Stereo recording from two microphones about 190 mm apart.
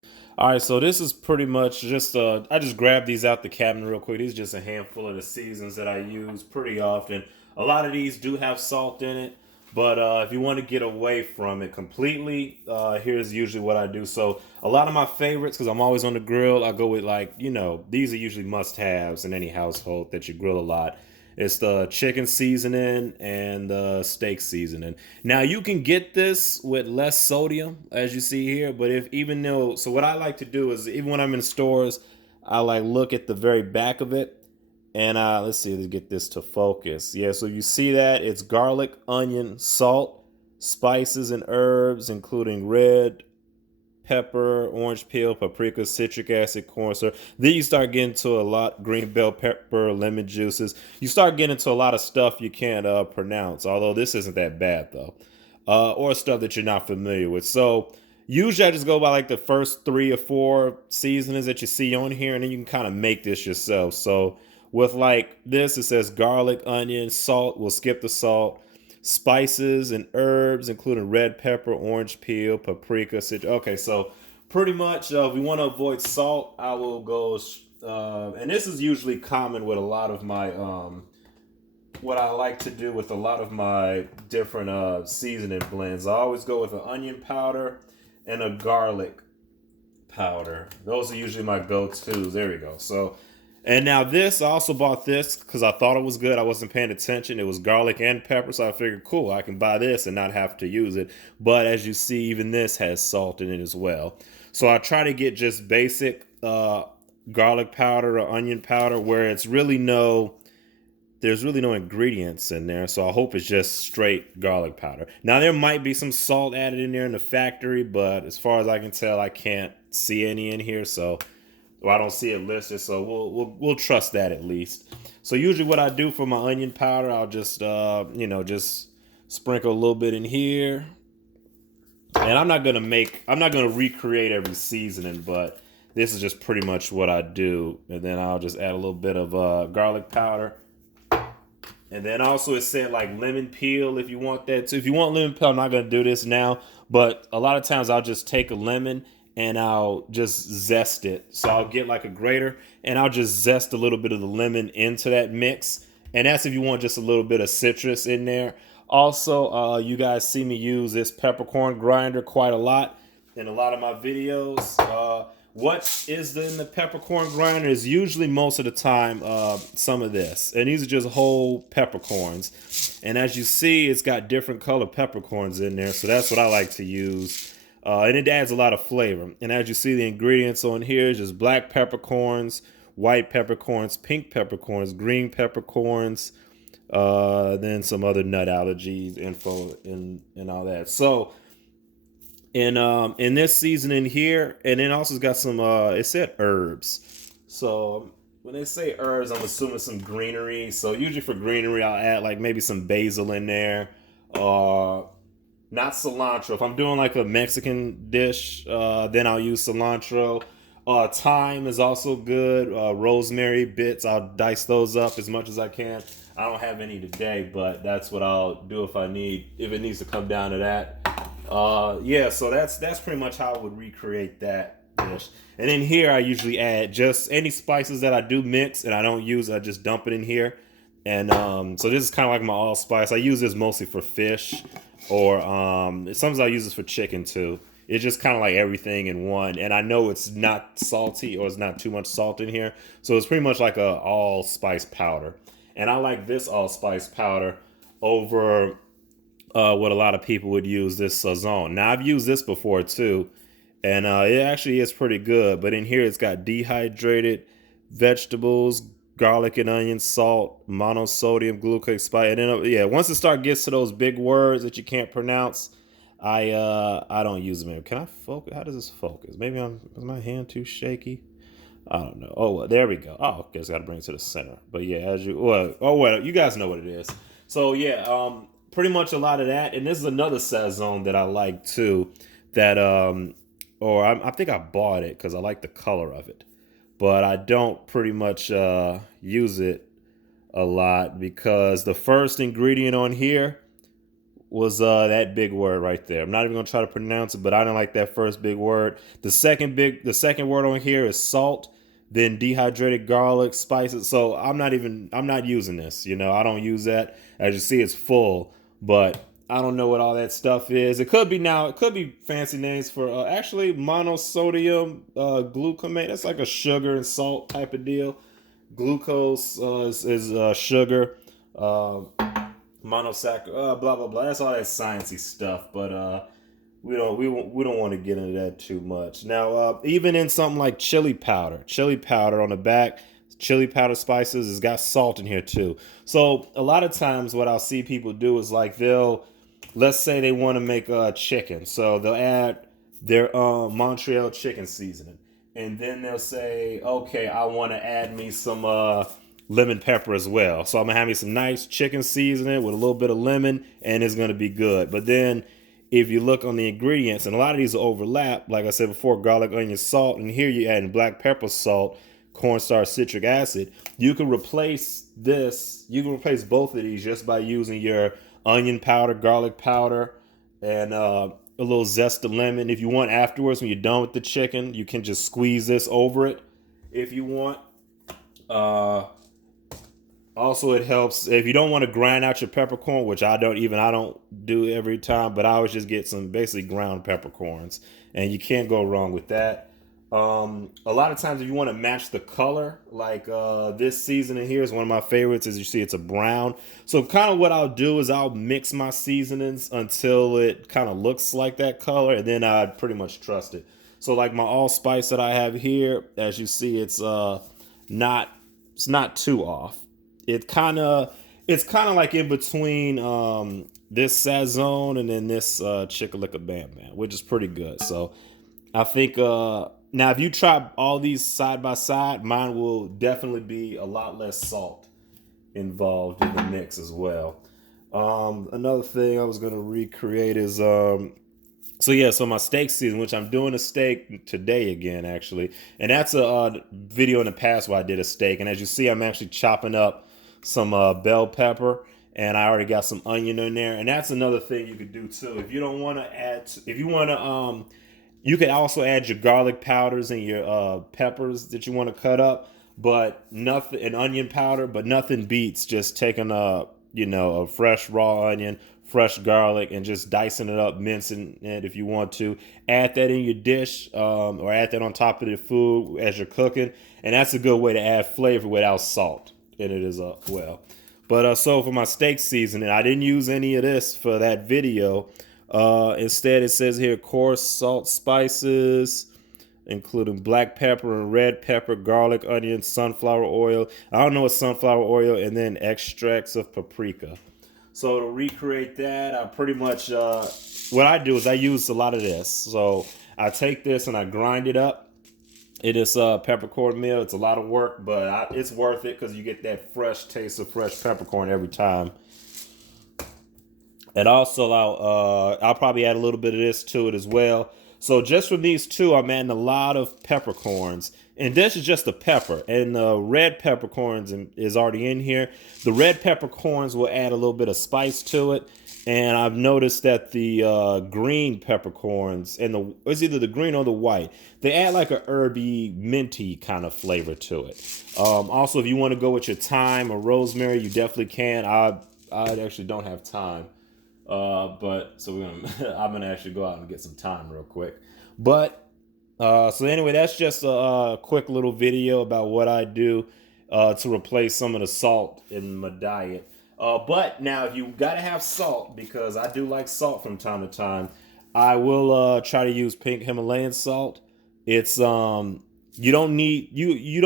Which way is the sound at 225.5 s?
55° right (ahead or behind).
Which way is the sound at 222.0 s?
40° right (ahead or behind).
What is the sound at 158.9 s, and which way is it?
Speech, 20° right (ahead or behind).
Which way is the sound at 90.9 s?
25° right (ahead or behind).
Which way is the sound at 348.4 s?
40° right (ahead or behind).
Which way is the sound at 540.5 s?
30° right (ahead or behind).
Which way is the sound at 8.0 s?
50° right (ahead or behind).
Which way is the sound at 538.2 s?
55° right (ahead or behind).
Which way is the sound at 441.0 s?
25° right (ahead or behind).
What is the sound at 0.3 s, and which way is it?
Speech, 25° right (ahead or behind).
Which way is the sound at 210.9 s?
55° right (ahead or behind).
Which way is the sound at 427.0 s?
35° right (ahead or behind).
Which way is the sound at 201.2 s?
50° right (ahead or behind).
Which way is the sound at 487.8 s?
40° right (ahead or behind).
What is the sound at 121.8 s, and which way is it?
Speech, 60° right (ahead or behind).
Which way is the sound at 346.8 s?
25° right (ahead or behind).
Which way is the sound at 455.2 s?
35° right (ahead or behind).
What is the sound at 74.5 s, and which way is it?
Speech, 45° right (ahead or behind).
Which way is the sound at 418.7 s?
25° right (ahead or behind).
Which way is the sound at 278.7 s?
50° right (ahead or behind).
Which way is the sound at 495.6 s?
30° right (ahead or behind).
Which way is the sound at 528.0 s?
45° right (ahead or behind).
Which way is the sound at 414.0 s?
35° right (ahead or behind).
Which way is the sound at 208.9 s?
35° right (ahead or behind).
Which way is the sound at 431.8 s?
40° right (ahead or behind).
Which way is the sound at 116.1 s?
55° right (ahead or behind).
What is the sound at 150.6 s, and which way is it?
Speech, 40° right (ahead or behind).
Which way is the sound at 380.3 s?
50° right (ahead or behind).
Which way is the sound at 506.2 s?
45° right (ahead or behind).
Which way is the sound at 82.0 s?
30° right (ahead or behind).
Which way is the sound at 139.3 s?
45° right (ahead or behind).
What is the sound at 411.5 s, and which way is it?
Speech, 55° right (ahead or behind).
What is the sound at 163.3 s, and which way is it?
Speech, 50° right (ahead or behind).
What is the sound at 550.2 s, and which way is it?
Speech, 45° right (ahead or behind).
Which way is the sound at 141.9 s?
45° right (ahead or behind).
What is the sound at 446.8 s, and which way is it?
Speech, 50° right (ahead or behind).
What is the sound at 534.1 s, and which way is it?
Speech, 35° right (ahead or behind).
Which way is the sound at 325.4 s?
35° right (ahead or behind).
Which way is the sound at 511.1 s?
40° right (ahead or behind).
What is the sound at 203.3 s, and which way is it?
Speech, 50° right (ahead or behind).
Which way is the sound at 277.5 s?
40° right (ahead or behind).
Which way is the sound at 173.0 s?
55° right (ahead or behind).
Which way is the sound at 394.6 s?
50° right (ahead or behind).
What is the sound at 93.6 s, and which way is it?
Speech, 55° right (ahead or behind).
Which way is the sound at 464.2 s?
40° right (ahead or behind).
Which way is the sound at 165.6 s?
50° right (ahead or behind).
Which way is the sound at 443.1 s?
45° right (ahead or behind).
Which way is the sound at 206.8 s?
40° right (ahead or behind).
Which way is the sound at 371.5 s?
35° right (ahead or behind).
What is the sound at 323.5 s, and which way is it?
Speech, 40° right (ahead or behind).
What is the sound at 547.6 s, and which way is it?
Speech, 30° right (ahead or behind).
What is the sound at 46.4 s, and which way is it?
Speech, 35° right (ahead or behind).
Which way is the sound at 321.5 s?
50° right (ahead or behind).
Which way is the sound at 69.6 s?
40° right (ahead or behind).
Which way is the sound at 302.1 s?
30° right (ahead or behind).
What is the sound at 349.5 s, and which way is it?
Speech, 30° right (ahead or behind).